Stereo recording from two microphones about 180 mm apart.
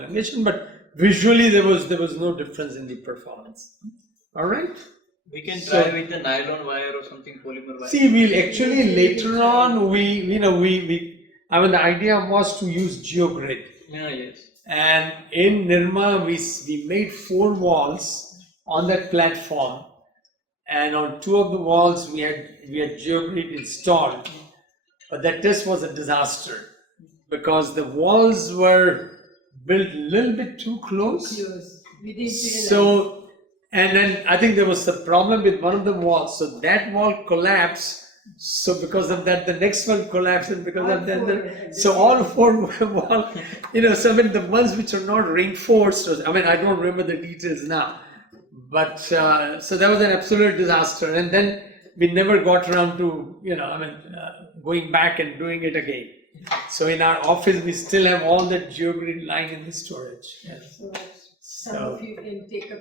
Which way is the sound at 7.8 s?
45° right (ahead or behind).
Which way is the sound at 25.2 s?
45° right (ahead or behind).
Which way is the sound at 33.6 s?
55° right (ahead or behind).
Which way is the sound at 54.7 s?
50° right (ahead or behind).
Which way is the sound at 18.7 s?
40° right (ahead or behind).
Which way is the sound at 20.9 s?
45° right (ahead or behind).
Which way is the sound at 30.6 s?
40° right (ahead or behind).